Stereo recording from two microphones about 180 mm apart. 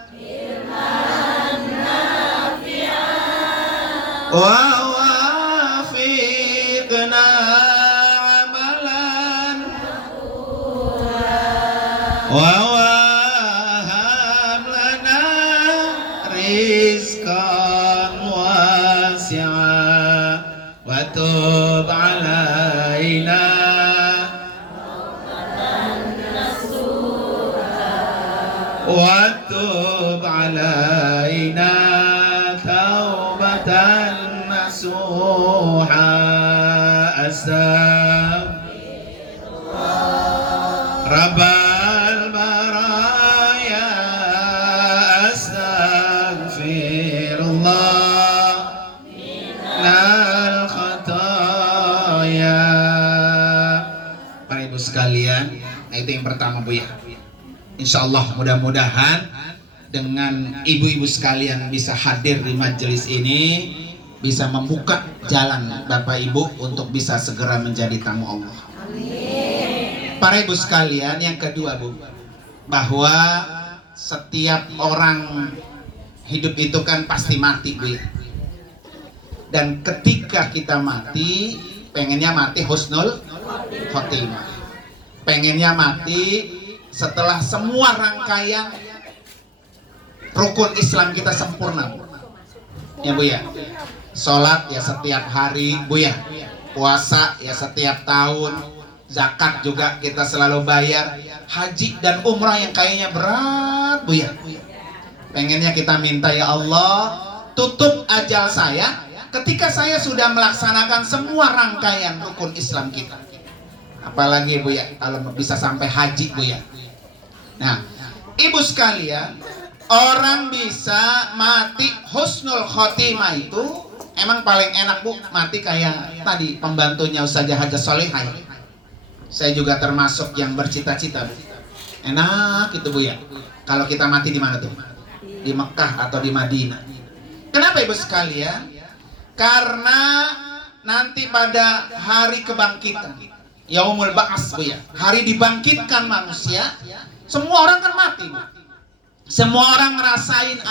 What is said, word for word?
ووافقنا عملا ووهب لنا رزقا واسعا وتب علينا وتب علينا توبة نصوحا أستغفر رب البرايا أستغفر الله من الخطايا. Para ibu sekalian, nah itu yang pertama Bu ya. Insya Allah mudah-mudahan dengan ibu-ibu sekalian bisa hadir di majelis ini bisa membuka jalan Bapak Ibu untuk bisa segera menjadi tamu Allah. Amin. Para ibu sekalian, yang kedua Bu, bahwa setiap orang hidup itu kan pasti mati Bu. Dan ketika kita mati, pengennya mati husnul khotimah. Pengennya mati setelah semua rangkaian rukun Islam kita sempurna, ya Bu ya. Sholat ya setiap hari Bu ya, puasa ya setiap tahun, zakat juga kita selalu bayar, haji dan umrah yang kayaknya berat Bu ya. Pengennya kita minta, ya Allah, tutup ajal saya ketika saya sudah melaksanakan semua rangkaian rukun Islam kita. Apalagi Bu ya, kalau bisa sampai haji Bu ya. Nah, ibu sekalian, orang bisa mati husnul khotimah itu emang paling enak Bu, mati kayak tadi pembantunya Ustazah Hajah Solehah. Saya juga termasuk yang bercita-cita Bu. Enak itu Bu ya. Kalau kita mati di mana tuh? Di Mekah atau di Madinah. Kenapa ibu sekalian? Karena nanti pada hari kebangkitan, Yaumul Ba'ats Bu ya, hari dibangkitkan manusia, semua orang kan mati Bu. Semua orang ngerasain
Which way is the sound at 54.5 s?
55° right (ahead or behind).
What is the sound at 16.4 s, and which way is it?
Music, 50° right (ahead or behind).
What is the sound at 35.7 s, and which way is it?
Male singing, 55° right (ahead or behind).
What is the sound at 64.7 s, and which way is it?
Speech, 25° right (ahead or behind).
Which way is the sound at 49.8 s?
55° right (ahead or behind).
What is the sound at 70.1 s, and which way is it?
Speech, 25° right (ahead or behind).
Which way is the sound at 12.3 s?
40° right (ahead or behind).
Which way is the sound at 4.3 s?
20° right (ahead or behind).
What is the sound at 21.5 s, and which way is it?
Mantra, 60° right (ahead or behind).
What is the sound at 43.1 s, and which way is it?
Chant, 55° right (ahead or behind).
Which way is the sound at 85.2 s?
25° right (ahead or behind).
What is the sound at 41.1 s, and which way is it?
Music, 55° right (ahead or behind).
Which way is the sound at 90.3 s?
25° right (ahead or behind).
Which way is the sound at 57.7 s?
65° right (ahead or behind).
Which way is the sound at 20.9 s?
55° right (ahead or behind).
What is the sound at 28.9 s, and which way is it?
Mantra, 55° right (ahead or behind).